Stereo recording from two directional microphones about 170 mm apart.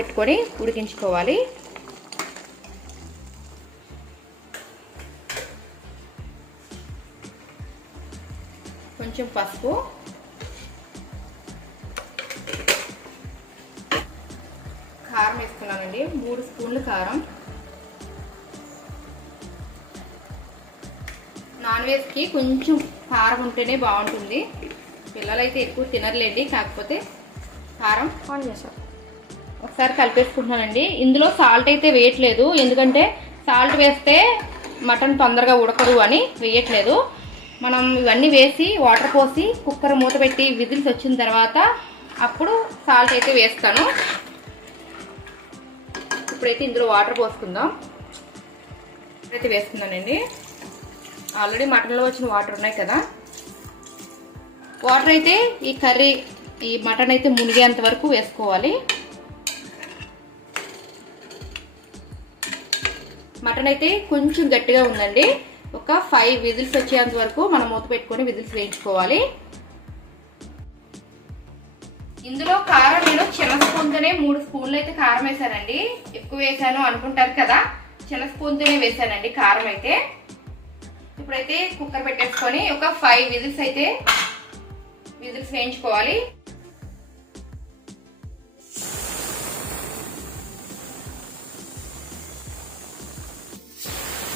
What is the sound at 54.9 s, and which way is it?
A woman's voice, 30° left (ahead or behind).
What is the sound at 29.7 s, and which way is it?
A woman's voice, 40° left (ahead or behind).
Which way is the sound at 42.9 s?
40° left (ahead or behind).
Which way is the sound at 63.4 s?
25° left (ahead or behind).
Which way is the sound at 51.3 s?
35° left (ahead or behind).